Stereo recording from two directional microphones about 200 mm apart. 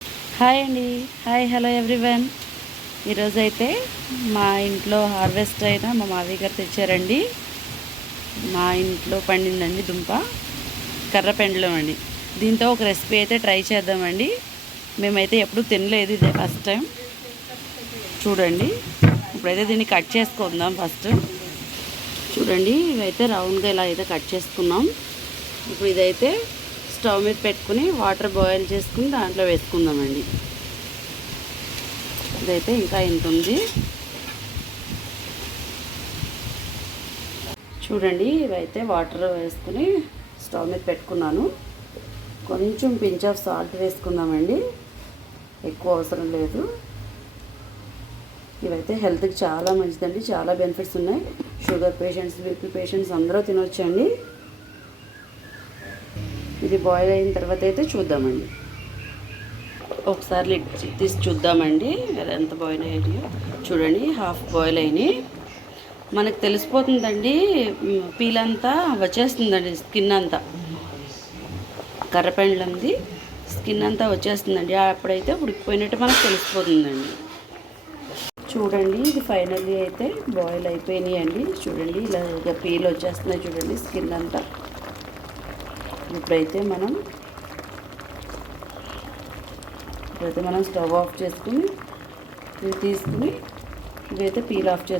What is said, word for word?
Hi అండి, hi hello everyone. ఈరోజైతే మా ఇంట్లో హార్వెస్ట్ అయిన మా మావయ్య గారు తెచ్చారండి. మా ఇంట్లో పండిందండి దుంప, కర్ర పెండలం అండి. దీంతో ఒక రెసిపీ అయితే ట్రై చేద్దామండి. మేమైతే ఎప్పుడు తినలేదు, ఇదే ఫస్ట్ టైం. చూడండి, ఇప్పుడైతే దీన్ని కట్ చేసుకుందాం. ఫస్ట్ చూడండి, ఇవైతే రౌండ్గా ఇలా అయితే కట్ చేసుకున్నాం. ఇప్పుడు ఇదైతే స్టవ్ మీద పెట్టుకుని వాటర్ బాయిల్ చేసుకుని దాంట్లో వేసుకుందామండి. ఇదైతే ఇంకా ఇంత ఉంది. చూడండి, ఇవైతే వాటర్ వేసుకుని స్టవ్ మీద పెట్టుకున్నాను. కొంచెం పించ్ ఆఫ్ సాల్ట్ వేసుకుందామండి, ఎక్కువ అవసరం లేదు. ఇవైతే హెల్త్కి చాలా మంచిదండి, చాలా బెనిఫిట్స్ ఉన్నాయి. షుగర్ పేషెంట్స్, బీపీ పేషెంట్స్ అందరూ తినొచ్చండి. ఇది బాయిల్ అయిన తర్వాత అయితే చూద్దామండి. ఒకసారి లిడ్ తీసి చూద్దామండి ఎంత బాయిల్ అయ్యాయో. చూడండి, హాఫ్ బాయిల్ అయినాయి. మనకు తెలిసిపోతుందండి, పీల్ అంతా వచ్చేస్తుందండి, స్కిన్ అంతా. కర్రపెండలంది స్కిన్ అంతా వచ్చేస్తుందండి. అప్పుడైతే ఉడికిపోయినట్టు మనకు తెలిసిపోతుందండి. చూడండి, ఇది ఫైనల్లీ అయితే బాయిల్ అయిపోయినాయి అండి. చూడండి, ఇలా పీల్ వచ్చేస్తున్నాయి చూడండి, స్కిన్ అంతా. ఇప్పుడైతే మనం ఇప్పుడైతే మనం స్టవ్ ఆఫ్ చేసుకుని ఇవి తీసుకుని ఇవైతే పీల్ ఆఫ్ చేసుకుని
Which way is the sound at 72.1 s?
Centre (ahead or behind).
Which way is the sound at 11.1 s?
Centre (ahead or behind).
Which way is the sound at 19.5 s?
Centre (ahead or behind).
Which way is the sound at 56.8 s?
10° right (ahead or behind).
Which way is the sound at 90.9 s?
5° right (ahead or behind).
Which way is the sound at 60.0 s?
5° left (ahead or behind).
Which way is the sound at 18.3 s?
15° right (ahead or behind).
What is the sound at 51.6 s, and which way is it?
Speech, 15° right (ahead or behind).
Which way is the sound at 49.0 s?
15° right (ahead or behind).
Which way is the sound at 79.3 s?
5° right (ahead or behind).